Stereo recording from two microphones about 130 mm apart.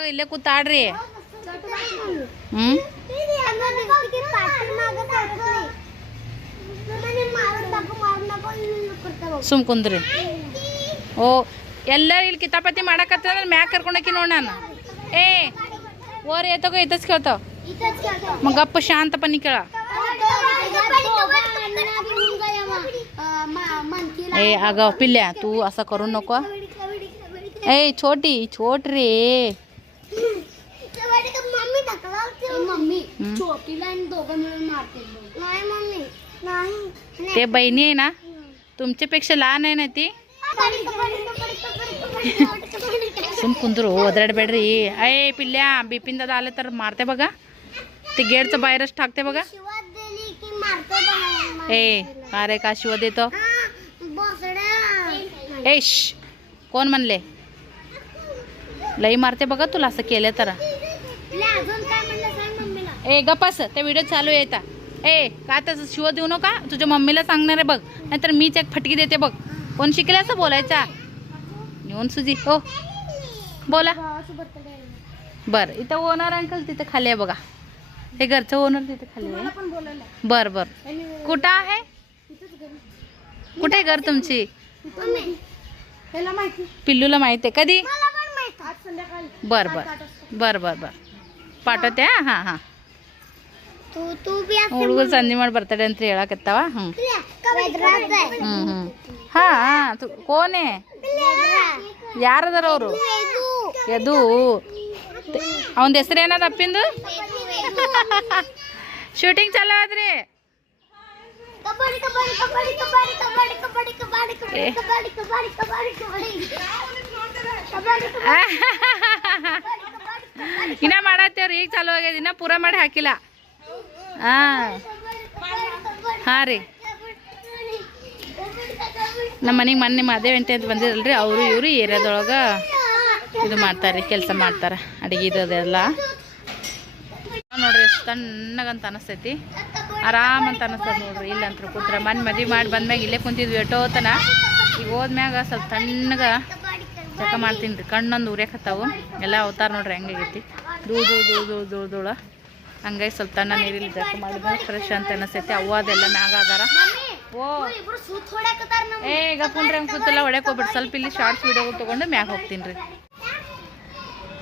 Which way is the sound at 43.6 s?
30° right (ahead or behind).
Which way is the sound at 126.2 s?
20° right (ahead or behind).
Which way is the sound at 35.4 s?
60° right (ahead or behind).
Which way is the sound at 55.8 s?
35° right (ahead or behind).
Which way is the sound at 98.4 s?
25° right (ahead or behind).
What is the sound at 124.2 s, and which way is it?
Speech, 20° right (ahead or behind).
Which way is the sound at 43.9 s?
20° right (ahead or behind).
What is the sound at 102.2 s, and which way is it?
A child's voice, 15° right (ahead or behind).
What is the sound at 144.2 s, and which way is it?
Children playing, 30° right (ahead or behind).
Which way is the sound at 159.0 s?
5° right (ahead or behind).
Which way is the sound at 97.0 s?
75° left (ahead or behind).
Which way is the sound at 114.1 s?
50° right (ahead or behind).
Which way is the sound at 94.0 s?
85° right.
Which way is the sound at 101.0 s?
90° left.